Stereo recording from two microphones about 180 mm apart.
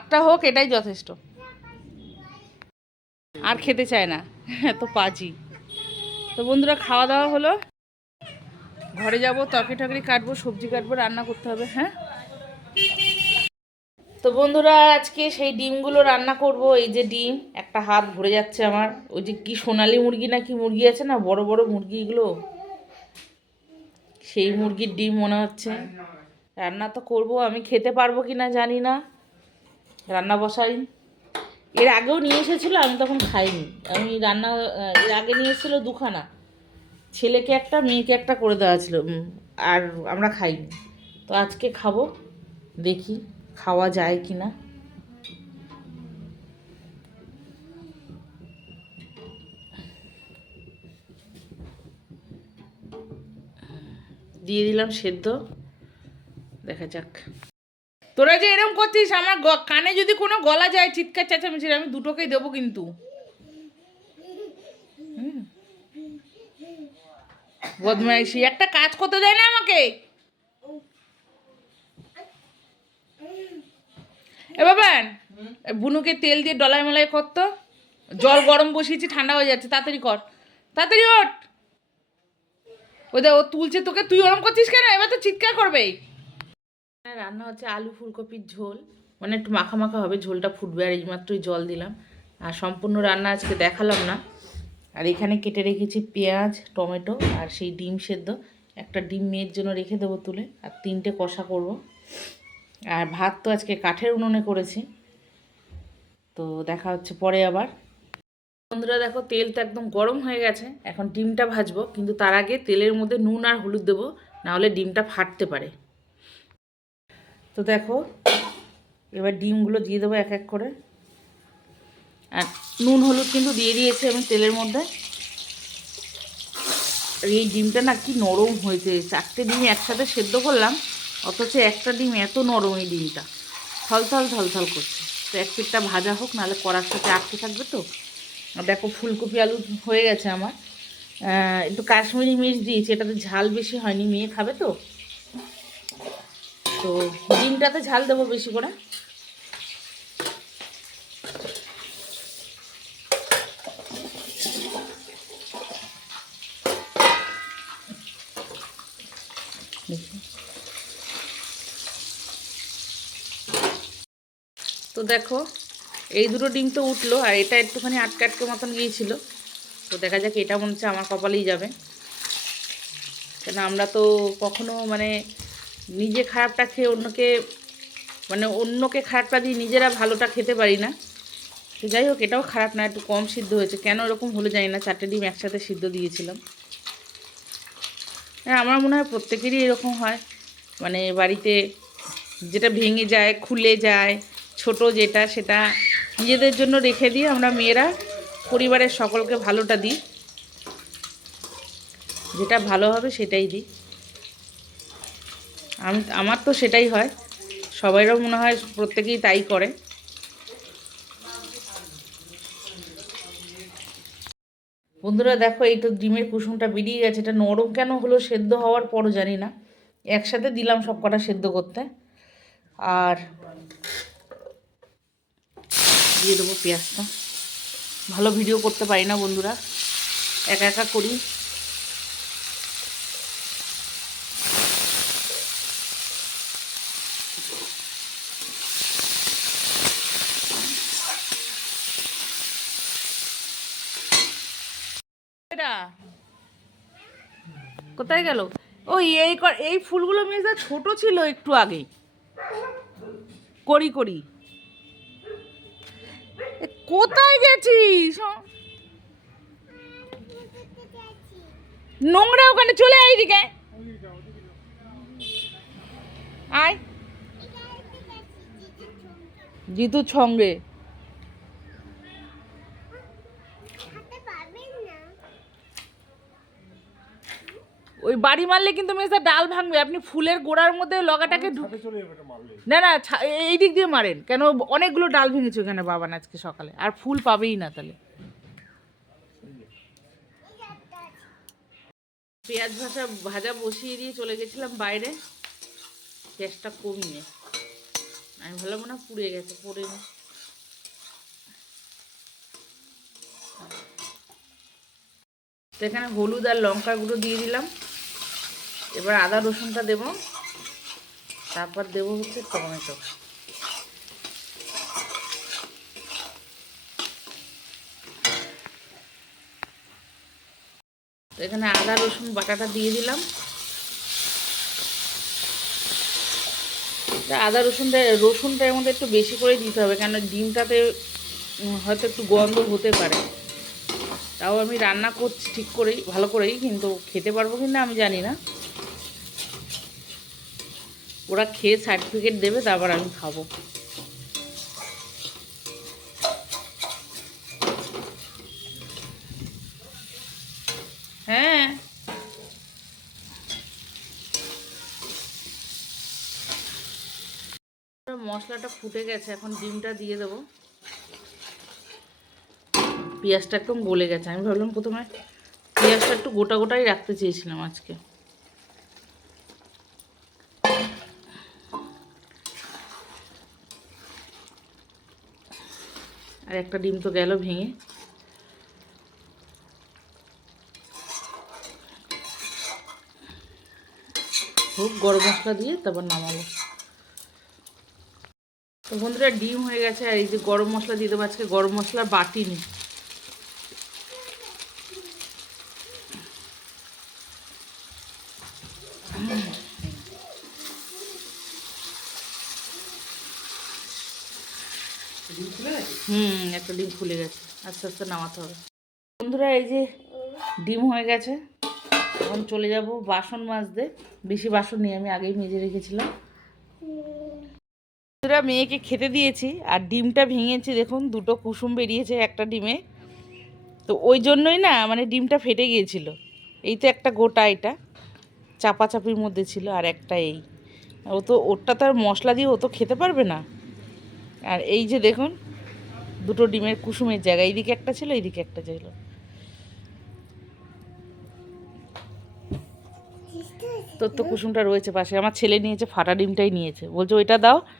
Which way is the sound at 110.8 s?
15° left (ahead or behind).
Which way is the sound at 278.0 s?
5° right (ahead or behind).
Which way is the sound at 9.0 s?
5° left (ahead or behind).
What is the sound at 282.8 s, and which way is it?
A woman's voice, 5° right (ahead or behind).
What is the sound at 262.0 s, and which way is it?
A woman's voice, 10° right (ahead or behind).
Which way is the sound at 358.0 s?
5° right (ahead or behind).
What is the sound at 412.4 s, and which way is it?
Speech, 10° right (ahead or behind).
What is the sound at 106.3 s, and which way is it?
Speech, 5° right (ahead or behind).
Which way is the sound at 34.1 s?
30° right (ahead or behind).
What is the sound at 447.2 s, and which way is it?
Speech, 10° left (ahead or behind).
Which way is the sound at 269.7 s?
10° right (ahead or behind).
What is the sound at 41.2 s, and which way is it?
Dishes, 35° right (ahead or behind).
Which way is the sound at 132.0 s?
5° right (ahead or behind).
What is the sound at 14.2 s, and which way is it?
A woman's voice, centre (ahead or behind).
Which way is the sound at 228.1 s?
10° left (ahead or behind).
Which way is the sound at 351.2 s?
35° left (ahead or behind).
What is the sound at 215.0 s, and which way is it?
A woman's voice, centre (ahead or behind).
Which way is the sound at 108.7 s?
5° right (ahead or behind).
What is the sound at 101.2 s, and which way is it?
Speech, 10° right (ahead or behind).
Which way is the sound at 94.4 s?
20° right (ahead or behind).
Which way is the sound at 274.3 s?
5° left (ahead or behind).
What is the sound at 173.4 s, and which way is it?
Speech, centre (ahead or behind).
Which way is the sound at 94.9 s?
15° right (ahead or behind).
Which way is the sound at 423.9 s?
5° right (ahead or behind).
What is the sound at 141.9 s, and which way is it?
A woman's voice, 10° right (ahead or behind).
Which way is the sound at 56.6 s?
Centre (ahead or behind).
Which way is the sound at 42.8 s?
25° right (ahead or behind).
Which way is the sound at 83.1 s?
5° left (ahead or behind).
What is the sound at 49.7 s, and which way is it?
Train wheels squealing, 20° right (ahead or behind).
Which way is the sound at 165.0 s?
5° right (ahead or behind).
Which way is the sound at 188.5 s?
Centre (ahead or behind).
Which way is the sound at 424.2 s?
5° right (ahead or behind).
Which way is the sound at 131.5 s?
15° right (ahead or behind).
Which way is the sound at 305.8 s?
5° right (ahead or behind).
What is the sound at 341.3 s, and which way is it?
Speech, centre (ahead or behind).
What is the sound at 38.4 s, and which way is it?
A woman's voice, 15° right (ahead or behind).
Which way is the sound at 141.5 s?
10° right (ahead or behind).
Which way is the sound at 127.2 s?
5° right (ahead or behind).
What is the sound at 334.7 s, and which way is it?
Speech, centre (ahead or behind).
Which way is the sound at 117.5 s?
10° right (ahead or behind).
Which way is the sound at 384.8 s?
25° right (ahead or behind).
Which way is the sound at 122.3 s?
Centre (ahead or behind).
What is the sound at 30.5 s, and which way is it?
A woman's voice, 20° right (ahead or behind).